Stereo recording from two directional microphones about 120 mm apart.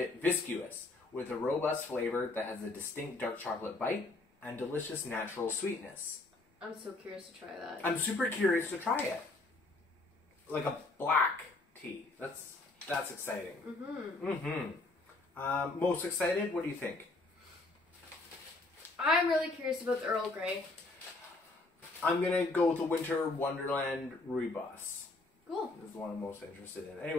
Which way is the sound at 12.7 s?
15° left (ahead or behind).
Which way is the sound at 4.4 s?
15° left (ahead or behind).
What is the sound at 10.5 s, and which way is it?
Speech, 15° left (ahead or behind).